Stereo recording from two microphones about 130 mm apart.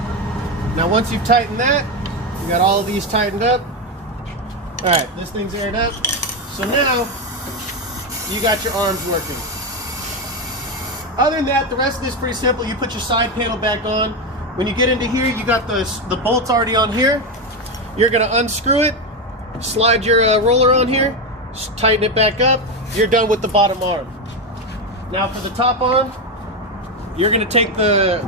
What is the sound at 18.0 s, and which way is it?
Speech, 60° right (ahead or behind).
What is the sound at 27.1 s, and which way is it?
Speech, 50° right (ahead or behind).